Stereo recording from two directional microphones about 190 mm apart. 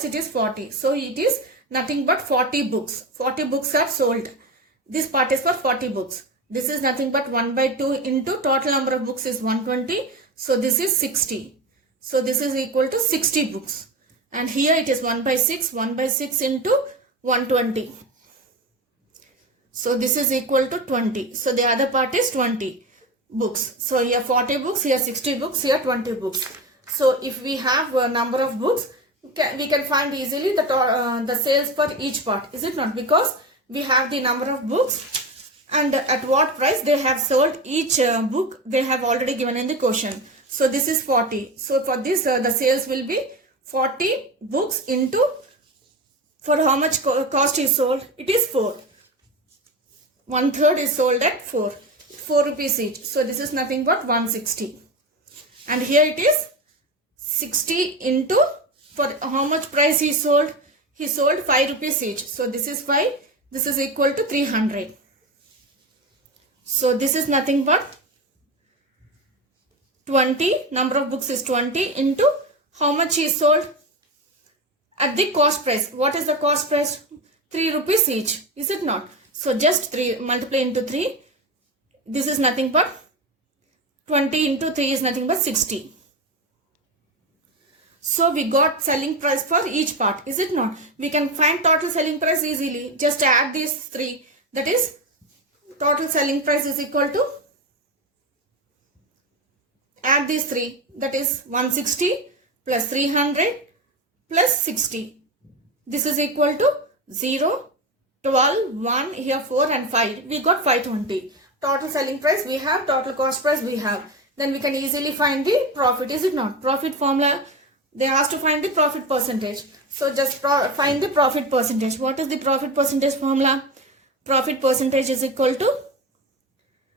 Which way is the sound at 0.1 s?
55° right (ahead or behind).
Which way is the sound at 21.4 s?
45° right (ahead or behind).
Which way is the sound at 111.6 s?
20° right (ahead or behind).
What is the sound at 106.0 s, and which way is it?
A woman's voice, 40° right (ahead or behind).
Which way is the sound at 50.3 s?
40° right (ahead or behind).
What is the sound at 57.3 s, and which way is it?
A woman's voice, 45° right (ahead or behind).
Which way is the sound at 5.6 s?
50° right (ahead or behind).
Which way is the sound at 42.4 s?
50° right (ahead or behind).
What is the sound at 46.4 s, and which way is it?
Speech, 40° right (ahead or behind).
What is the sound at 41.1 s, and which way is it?
A woman's voice, 45° right (ahead or behind).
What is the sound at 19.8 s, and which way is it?
A woman's voice, 45° right (ahead or behind).